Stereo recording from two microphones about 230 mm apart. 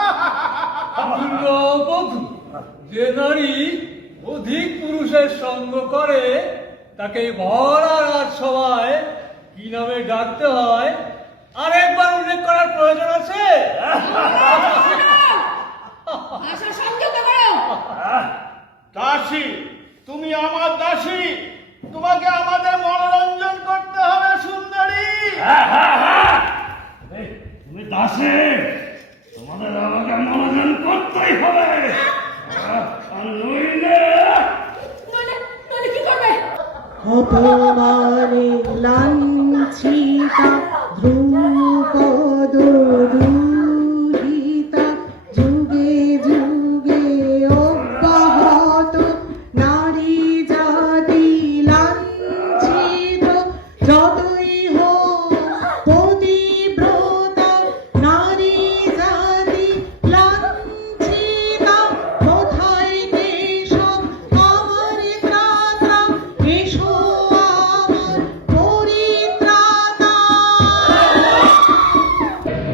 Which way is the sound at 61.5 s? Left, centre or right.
Right.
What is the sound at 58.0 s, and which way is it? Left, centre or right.
Music, right.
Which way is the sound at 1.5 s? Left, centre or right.
Centre.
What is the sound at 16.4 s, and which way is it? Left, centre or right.
Speech, left.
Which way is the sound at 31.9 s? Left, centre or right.
Left.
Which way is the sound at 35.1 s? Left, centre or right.
Left.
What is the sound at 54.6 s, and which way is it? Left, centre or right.
Music, right.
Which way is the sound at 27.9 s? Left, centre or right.
Left.